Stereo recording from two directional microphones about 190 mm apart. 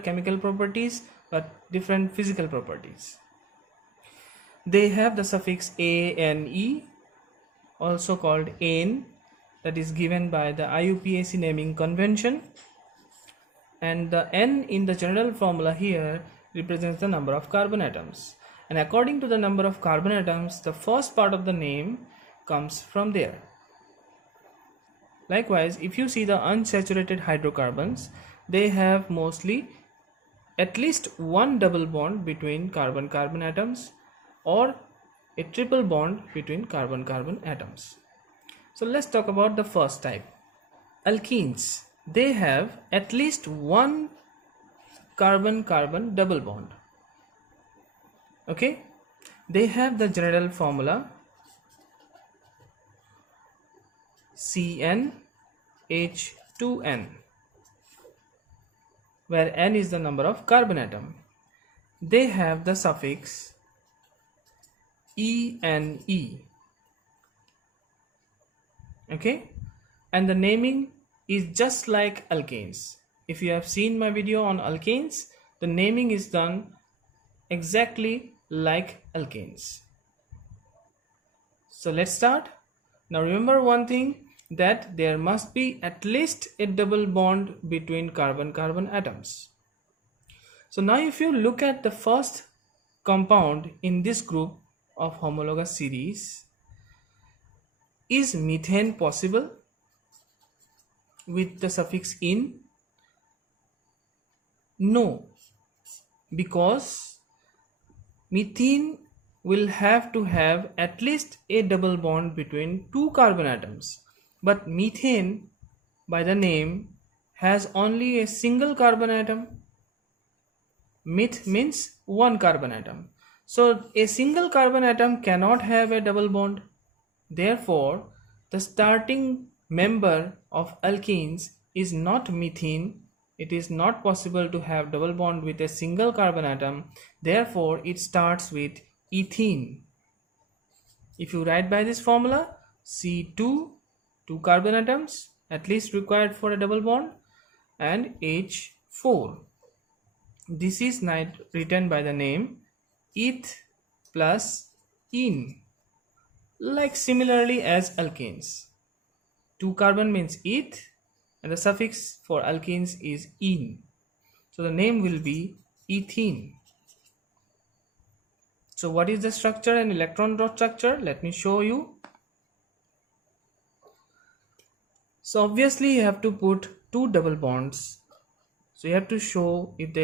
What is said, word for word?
chemical properties but different physical properties. They have the suffix A N E, also called N, that is given by the I U P A C naming convention, and the N in the general formula here represents the number of carbon atoms, and according to the number of carbon atoms, the first part of the name comes from there. Likewise, if you see the unsaturated hydrocarbons, they have mostly at least one double bond between carbon-carbon atoms or a triple bond between carbon-carbon atoms. So let's talk about the first type, alkenes. They have at least one carbon-carbon double bond. Okay, they have the general formula C N H two N, where N is the number of carbon atom. They have the suffix E N E. Okay, and the naming is just like alkanes. If you have seen my video on alkanes, the naming is done exactly like alkanes. So let's start. Now remember one thing, that there must be at least a double bond between carbon-carbon atoms. So now if you look at the first compound in this group of homologous series, is methane possible with the suffix "in"? No, because methane will have to have at least a double bond between two carbon atoms, but methane by the name has only a single carbon atom. Meth means one carbon atom, so a single carbon atom cannot have a double bond. Therefore, the starting member of alkenes is not methane. It is not possible to have double bond with a single carbon atom. Therefore, it starts with ethene. If you write by this formula, C two, two carbon atoms at least required for a double bond, and H four. This is written by the name eth plus ene, like similarly as alkanes. Two carbon means eth, and the suffix for alkenes is ene. So the name will be ethene. So what is the structure and electron dot structure? Let me show you. So obviously you have to put two double bonds. So you have to show if the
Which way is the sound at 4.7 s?
45° right (ahead or behind).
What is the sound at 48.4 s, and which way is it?
Speech, 45° right (ahead or behind).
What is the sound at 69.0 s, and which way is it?
Speech, 50° right (ahead or behind).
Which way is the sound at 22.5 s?
40° right (ahead or behind).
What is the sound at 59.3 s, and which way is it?
Speech, 40° right (ahead or behind).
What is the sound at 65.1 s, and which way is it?
Speech, 45° right (ahead or behind).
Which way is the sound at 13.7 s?
45° right (ahead or behind).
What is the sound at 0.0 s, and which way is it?
A woman's voice, 40° right (ahead or behind).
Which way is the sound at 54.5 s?
50° right (ahead or behind).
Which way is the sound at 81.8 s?
40° right (ahead or behind).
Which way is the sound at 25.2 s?
45° right (ahead or behind).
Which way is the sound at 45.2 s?
50° right (ahead or behind).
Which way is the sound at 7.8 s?
45° right (ahead or behind).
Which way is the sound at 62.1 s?
50° right (ahead or behind).